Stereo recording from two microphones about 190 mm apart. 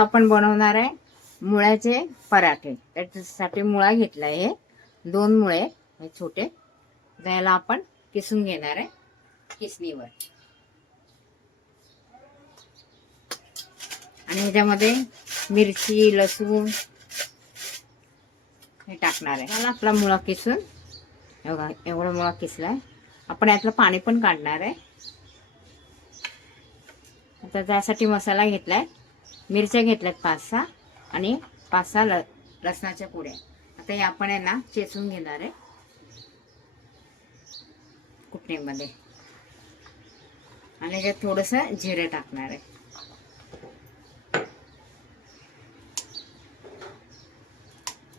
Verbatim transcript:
आपण बनवणार आहे मुळ्याचे पराठे। त्याच्यासाठी मुळा घेतला आहे, दोन मुळे हे छोटे, त्याला आपण किसून घेणार आहे किसणीवर। आणि ह्याच्यामध्ये मिरची लसूण हे टाकणार आहे। मला आपला मुळा किसून बघा एवढा मुळा किसलाय, आपण यातलं पाणी पण काढणार आहे। आता त्यासाठी मसाला घेतलाय, मिरच्या घेतल्यात पाच सहा आणि पाच सहा ल लसणाच्या पुड्या। आता हे आपण यांना चेचून घेणार आहे कुटणीमध्ये, आणि याच्यात थोडंसं जिरे टाकणार आहे।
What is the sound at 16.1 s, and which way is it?
Speech, 40° left (ahead or behind).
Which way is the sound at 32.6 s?
50° left (ahead or behind).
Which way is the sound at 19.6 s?
30° left (ahead or behind).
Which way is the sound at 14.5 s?
45° left (ahead or behind).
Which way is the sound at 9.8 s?
55° left (ahead or behind).